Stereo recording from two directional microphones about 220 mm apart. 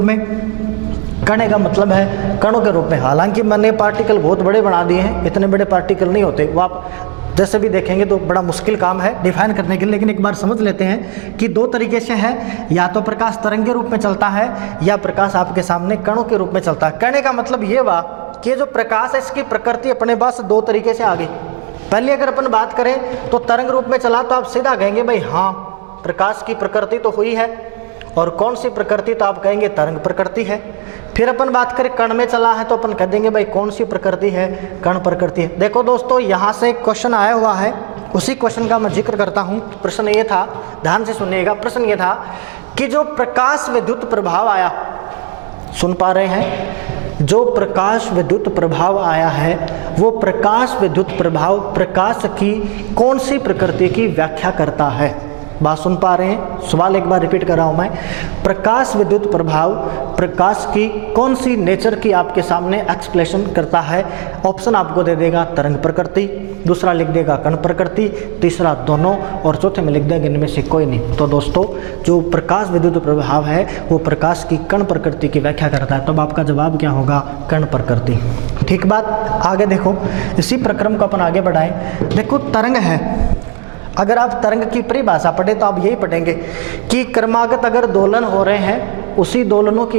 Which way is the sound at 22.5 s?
20° right (ahead or behind).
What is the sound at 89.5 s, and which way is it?
A man's voice, 25° right (ahead or behind).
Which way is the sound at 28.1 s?
25° right (ahead or behind).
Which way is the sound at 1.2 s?
15° right (ahead or behind).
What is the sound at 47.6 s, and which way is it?
A man's voice, 20° right (ahead or behind).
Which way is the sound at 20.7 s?
15° right (ahead or behind).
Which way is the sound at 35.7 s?
30° right (ahead or behind).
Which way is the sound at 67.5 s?
20° right (ahead or behind).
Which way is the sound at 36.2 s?
15° right (ahead or behind).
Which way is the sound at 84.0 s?
20° right (ahead or behind).